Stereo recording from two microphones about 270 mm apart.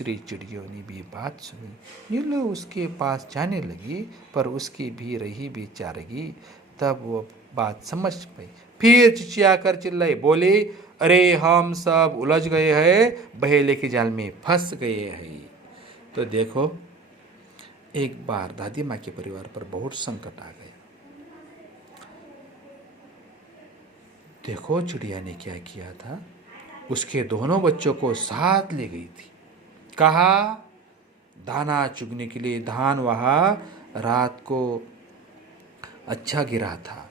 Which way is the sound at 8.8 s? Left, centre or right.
Centre.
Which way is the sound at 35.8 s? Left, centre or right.
Centre.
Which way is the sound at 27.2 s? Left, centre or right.
Centre.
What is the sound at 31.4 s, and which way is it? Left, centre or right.
A man's voice, centre.